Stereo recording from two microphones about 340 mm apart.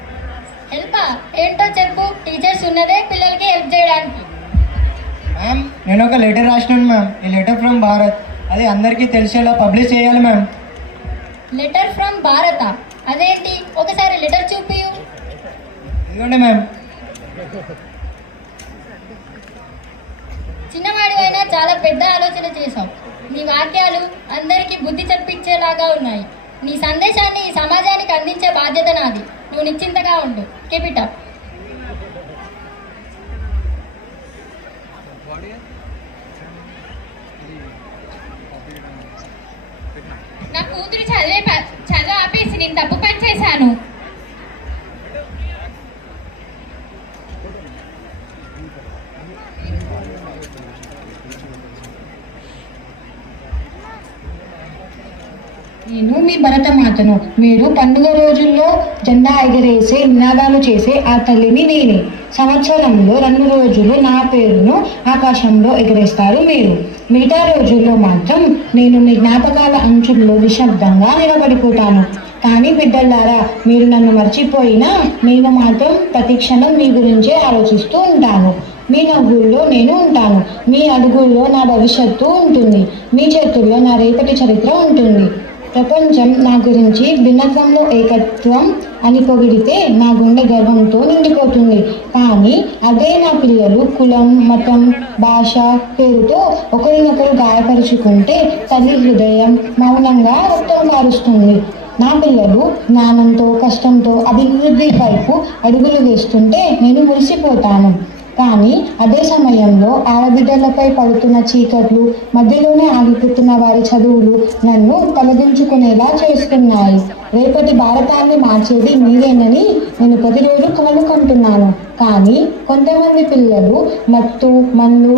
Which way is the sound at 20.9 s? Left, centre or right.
Right.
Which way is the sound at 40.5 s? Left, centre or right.
Right.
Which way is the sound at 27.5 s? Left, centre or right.
Right.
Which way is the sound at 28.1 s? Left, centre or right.
Right.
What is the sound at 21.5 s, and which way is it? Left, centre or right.
Female singing, right.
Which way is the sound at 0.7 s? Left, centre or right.
Right.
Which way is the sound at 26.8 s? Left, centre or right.
Right.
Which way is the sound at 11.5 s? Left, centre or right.
Right.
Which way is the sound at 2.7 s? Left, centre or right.
Right.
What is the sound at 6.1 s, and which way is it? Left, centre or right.
A woman's voice, right.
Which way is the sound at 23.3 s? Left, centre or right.
Right.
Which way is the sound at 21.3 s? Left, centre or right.
Centre.